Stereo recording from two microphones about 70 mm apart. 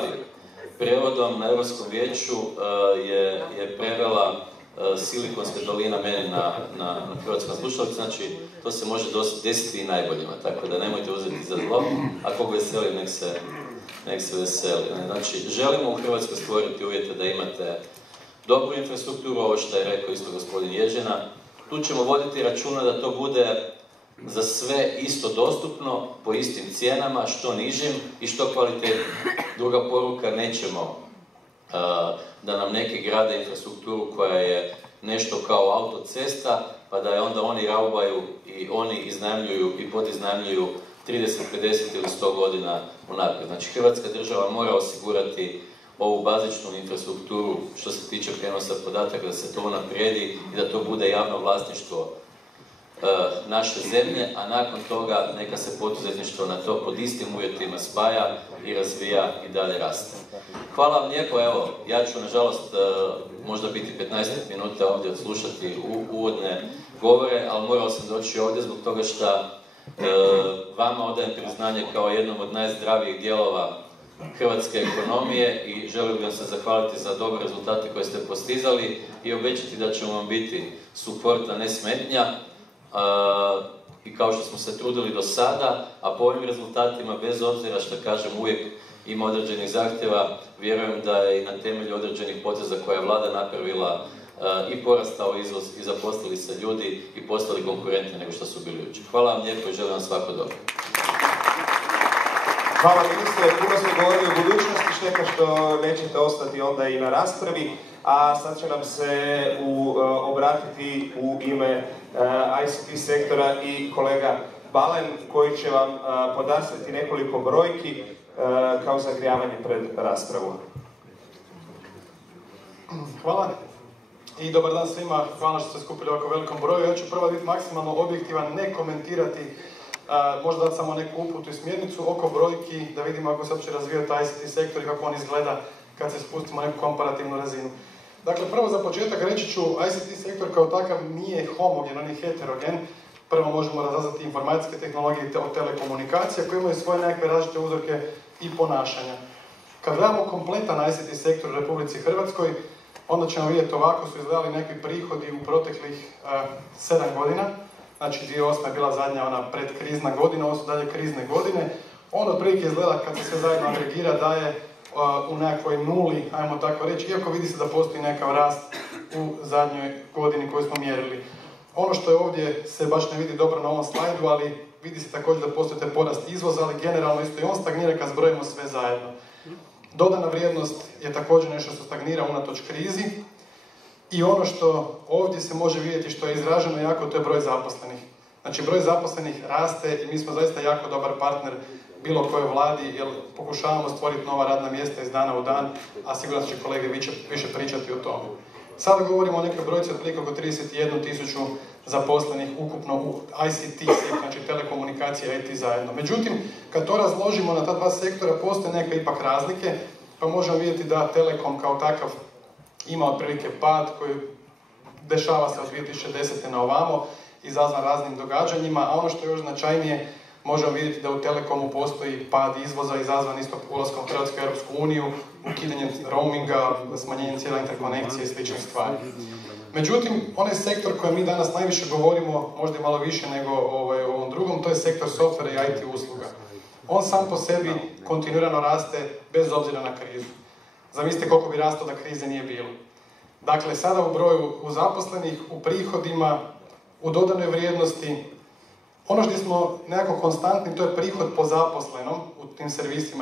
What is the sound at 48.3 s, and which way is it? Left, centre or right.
A man's voice, centre.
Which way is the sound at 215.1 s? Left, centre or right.
Centre.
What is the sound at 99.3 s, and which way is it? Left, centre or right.
A man's voice, centre.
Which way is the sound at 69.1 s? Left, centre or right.
Centre.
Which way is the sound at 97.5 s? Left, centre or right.
Centre.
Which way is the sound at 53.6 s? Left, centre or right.
Centre.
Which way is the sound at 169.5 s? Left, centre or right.
Centre.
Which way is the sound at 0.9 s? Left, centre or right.
Centre.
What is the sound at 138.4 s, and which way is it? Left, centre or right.
A man's voice, centre.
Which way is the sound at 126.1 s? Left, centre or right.
Centre.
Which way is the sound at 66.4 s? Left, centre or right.
Centre.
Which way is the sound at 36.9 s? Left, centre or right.
Centre.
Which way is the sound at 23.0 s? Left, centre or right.
Centre.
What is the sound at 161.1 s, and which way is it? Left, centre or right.
A man's voice, centre.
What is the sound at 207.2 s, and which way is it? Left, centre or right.
A man's voice, centre.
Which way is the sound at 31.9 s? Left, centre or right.
Centre.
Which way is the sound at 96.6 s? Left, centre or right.
Centre.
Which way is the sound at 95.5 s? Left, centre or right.
Centre.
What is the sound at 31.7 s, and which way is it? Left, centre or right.
Speech, centre.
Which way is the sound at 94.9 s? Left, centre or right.
Centre.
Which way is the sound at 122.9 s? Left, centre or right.
Centre.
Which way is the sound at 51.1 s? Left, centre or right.
Centre.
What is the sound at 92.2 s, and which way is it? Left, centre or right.
A man's voice, centre.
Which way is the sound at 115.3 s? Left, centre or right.
Centre.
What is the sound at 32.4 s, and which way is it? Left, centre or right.
A man's voice, centre.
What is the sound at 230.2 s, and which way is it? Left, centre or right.
A man's voice, centre.